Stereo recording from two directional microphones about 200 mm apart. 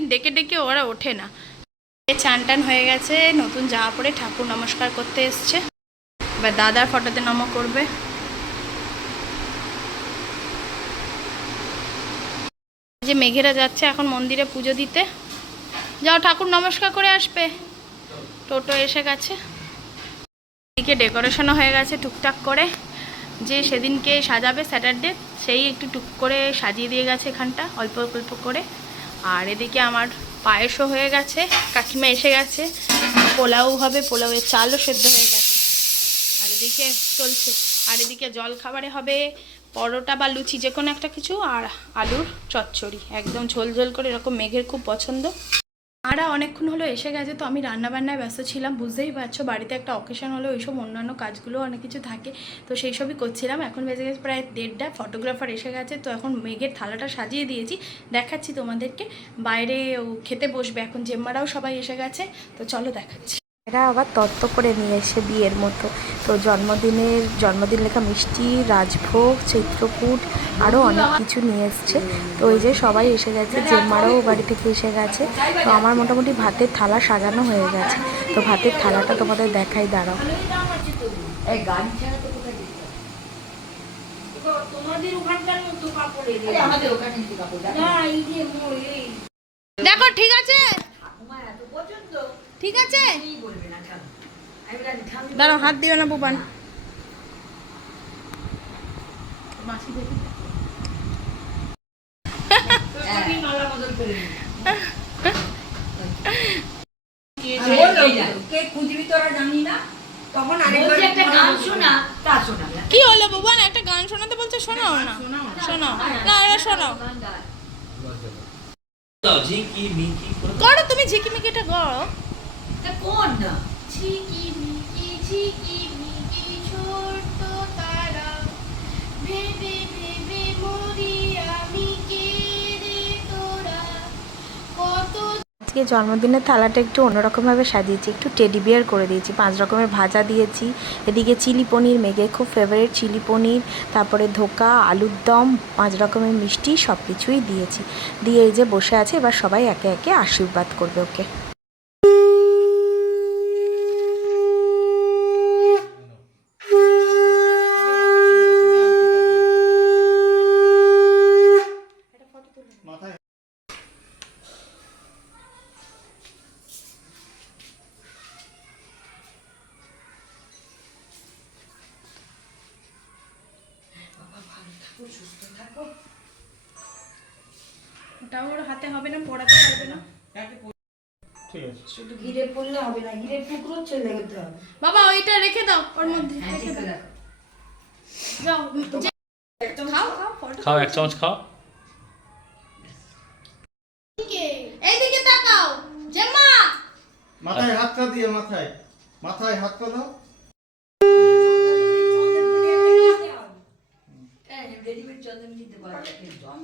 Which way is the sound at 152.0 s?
40° right (ahead or behind).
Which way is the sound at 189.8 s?
20° right (ahead or behind).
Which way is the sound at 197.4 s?
50° right (ahead or behind).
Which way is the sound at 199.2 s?
50° right (ahead or behind).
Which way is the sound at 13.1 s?
Centre (ahead or behind).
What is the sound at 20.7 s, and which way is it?
Speech, 5° left (ahead or behind).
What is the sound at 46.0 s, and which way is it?
A woman's voice, centre (ahead or behind).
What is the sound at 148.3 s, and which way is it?
Speech, 25° right (ahead or behind).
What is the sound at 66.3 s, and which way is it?
Speech, 30° right (ahead or behind).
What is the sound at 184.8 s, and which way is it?
A woman's voice, 40° right (ahead or behind).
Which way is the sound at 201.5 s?
20° right (ahead or behind).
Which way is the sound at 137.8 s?
25° right (ahead or behind).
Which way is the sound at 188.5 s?
35° right (ahead or behind).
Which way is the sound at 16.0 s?
5° left (ahead or behind).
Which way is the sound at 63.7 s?
25° right (ahead or behind).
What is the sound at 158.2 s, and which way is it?
Shofar, 35° left (ahead or behind).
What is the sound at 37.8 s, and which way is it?
A woman's voice, centre (ahead or behind).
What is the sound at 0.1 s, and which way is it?
Speech, 5° left (ahead or behind).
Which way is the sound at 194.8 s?
20° right (ahead or behind).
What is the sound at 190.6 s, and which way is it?
Speech, centre (ahead or behind).